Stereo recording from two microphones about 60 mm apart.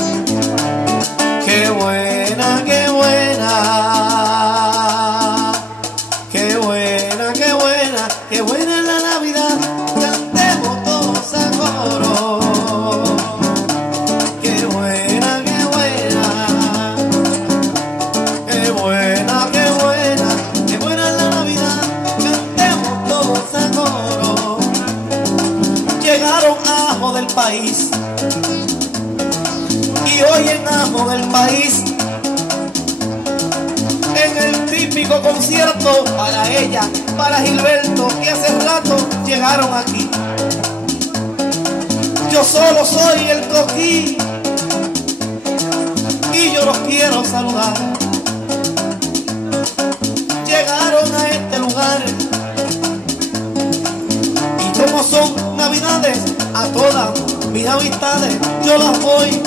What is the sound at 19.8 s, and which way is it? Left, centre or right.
Music, left.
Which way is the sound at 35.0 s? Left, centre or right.
Left.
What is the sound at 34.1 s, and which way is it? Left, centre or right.
Salsa music, left.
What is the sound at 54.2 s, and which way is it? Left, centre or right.
Music, centre.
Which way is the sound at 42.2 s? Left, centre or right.
Left.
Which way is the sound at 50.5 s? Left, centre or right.
Left.